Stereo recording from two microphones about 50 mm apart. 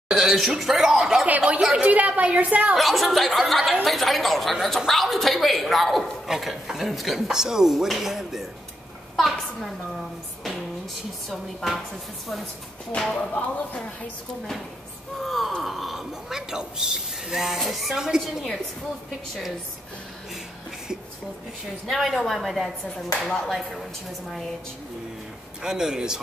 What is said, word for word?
Shoot straight on. Okay, well, you can do that by yourself. No, sometimes I got that thing. I know. It's a reality T V, you know. Okay, that's good. So, what do you have there? Box of my mom's things. She has so many boxes. This one's full of all of her high school memories. Oh, mementos. Yeah, there's so much in here. It's full of pictures. It's full of pictures. Now I know why my dad says I look a lot like her when she was my age. Yeah, I know that it's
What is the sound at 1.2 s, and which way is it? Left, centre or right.
A woman's voice, right.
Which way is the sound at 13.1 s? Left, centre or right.
Left.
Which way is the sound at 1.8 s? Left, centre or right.
Right.